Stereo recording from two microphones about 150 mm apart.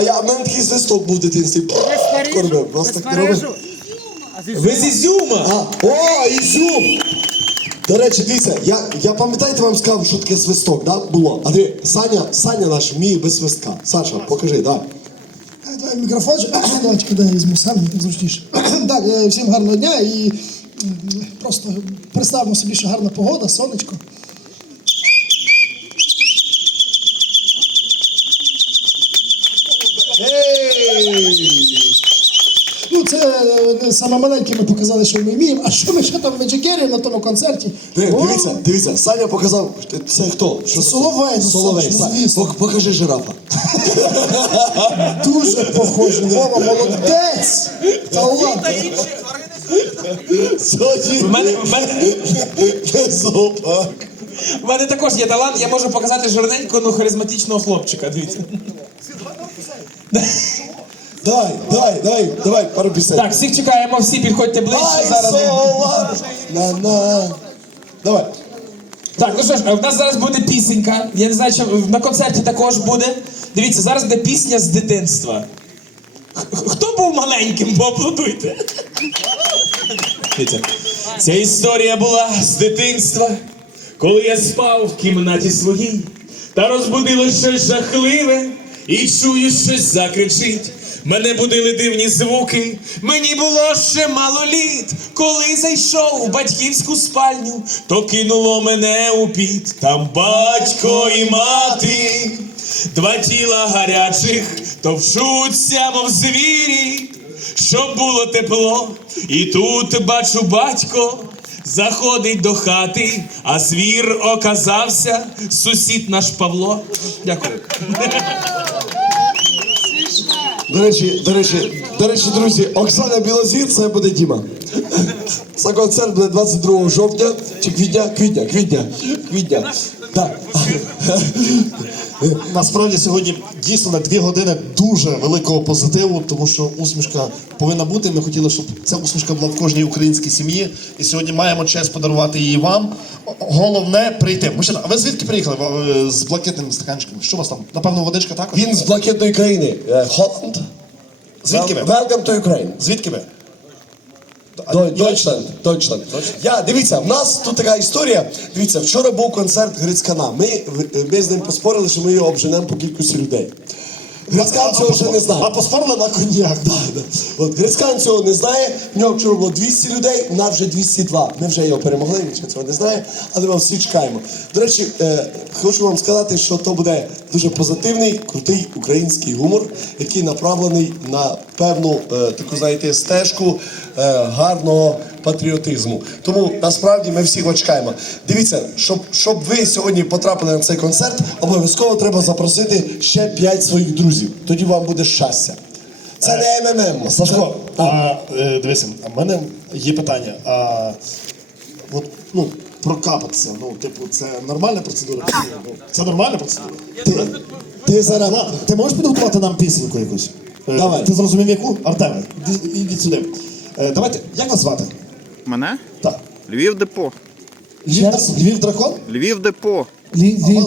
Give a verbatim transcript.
Я маленький свисток був в дитинстві. Корбив, просто так робив. Ви з Ізюма? А, о, Ізюм! До речі, дивіться, я, я пам'ятаєте, вам сказав, що таке свисток, да, було? А ти, Саня, Саня наш вміє без свистка. Саша, покажи, дай. Давай мікрофон, давайте, коли я візьму сам, так зручніше. Так, всім гарного дня і просто представимо собі, що гарна погода, сонечко. Ну, це саме маленькі ми показали, що ми вміємо, а що ми ще там в Меджикері на тому концерті? Дивіться, дивіться, Саня показав, це хто? Що Соловей, Соловей, покажи жирафа. Дуже похожий, Вова, молодець! Талант! В мене... У мене також є талант, я можу показати жирненького, ну харизматичного хлопчика, дивіться. Дай, дай, дай, давай, пару пісень. Так, всіх чекаємо, всі підходьте ближче. Зараз. На, на. Давай. Так, ну що ж, в нас зараз буде пісенька. Я не знаю, чи на концерті також буде. Дивіться, зараз буде пісня з дитинства. Хто був маленьким, поаплодуйте. Дивіться. Ця історія була з дитинства, коли я спав в кімнаті своїй, та розбудило щось жахливе, і чую, щось закричить. Мене будили дивні звуки, мені було ще мало літ. Коли зайшов в батьківську спальню, то кинуло мене у піт. Там батько і мати, два тіла гарячих, товчуться, мов звірі, щоб було тепло. І тут бачу, батько заходить до хати, а звір оказався сусід наш Павло. Дякую. До речі, до речі, до речі, друзі, Оксана Білозір, це буде Діма. Це концерт буде двадцять другого жовтня, чи квітня, квітня, квітня, квітня. Так. Насправді сьогодні дійсно на дві години дуже великого позитиву, тому що усмішка повинна бути. Ми хотіли, щоб ця усмішка була в кожній українській сім'ї. І сьогодні маємо честь подарувати її вам. Головне прийти. Мужчина, а ви звідки приїхали? З блакитними стаканчиками. Що у вас там? Напевно, водичка також? Він з блакитної країни. Холланд. Звідки ви? Welcome to Ukraine. Звідки ви? Deutschland, Deutschland. Я, дивіться, в нас тут така історія. Дивіться, вчора був концерт Грицькана. Ми, ми з ним поспорили, що ми його обженемо по кількості людей. Грицькан цього ще не знає. А поспорили на коньяк. Да, да. От, Грицькан цього не знає. В нього вчора було двісті людей, у нас вже двісті два. Ми вже його перемогли, він ще цього не знає, але ми всі чекаємо. До речі, е, хочу вам сказати, що то буде дуже позитивний, крутий український гумор, який направлений на певну е, таку, знаєте, стежку е, гарного патріотизму. Тому, насправді, ми всі його чекаємо. Дивіться, щоб, щоб ви сьогодні потрапили на цей концерт, обов'язково треба запросити ще п'ять своїх друзів. Тоді вам буде щастя. Це не ем ем ем. Сашко, а, е, дивися, в мене є питання. А, от, ну, прокапатися, ну, типу, це нормальна процедура? Це нормальна процедура? Ти, ти зараз... Ти можеш підготувати нам пісеньку якусь? Давай. Ти зрозумів яку? Артеме, ідіть сюди. Е, давайте, як вас звати? Мене? Так. Львів Депо. Львів, Львів Дракон? Львів Депо. Львів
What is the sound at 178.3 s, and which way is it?
A man's voice, 10° right (ahead or behind).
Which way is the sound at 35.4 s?
50° right (ahead or behind).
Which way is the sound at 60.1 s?
45° right (ahead or behind).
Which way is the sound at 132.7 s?
30° right (ahead or behind).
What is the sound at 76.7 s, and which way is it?
A man's voice, 45° right (ahead or behind).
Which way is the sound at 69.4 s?
35° right (ahead or behind).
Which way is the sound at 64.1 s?
40° right (ahead or behind).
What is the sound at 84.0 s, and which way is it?
A man's voice, 80° right.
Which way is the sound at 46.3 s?
20° right (ahead or behind).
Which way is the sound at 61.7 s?
45° right (ahead or behind).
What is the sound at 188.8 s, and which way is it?
A man's voice, 5° left (ahead or behind).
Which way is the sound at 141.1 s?
10° left (ahead or behind).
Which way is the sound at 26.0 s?
55° right (ahead or behind).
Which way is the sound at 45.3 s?
40° right (ahead or behind).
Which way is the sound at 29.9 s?
55° right (ahead or behind).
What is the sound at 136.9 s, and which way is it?
A man's voice, 40° right (ahead or behind).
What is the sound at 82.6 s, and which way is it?
Music, 70° right (ahead or behind).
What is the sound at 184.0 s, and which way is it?
A man's voice, 15° right (ahead or behind).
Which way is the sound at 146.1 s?
5° left (ahead or behind).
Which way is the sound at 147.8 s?
35° right (ahead or behind).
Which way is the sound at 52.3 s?
40° right (ahead or behind).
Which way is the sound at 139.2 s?
5° left (ahead or behind).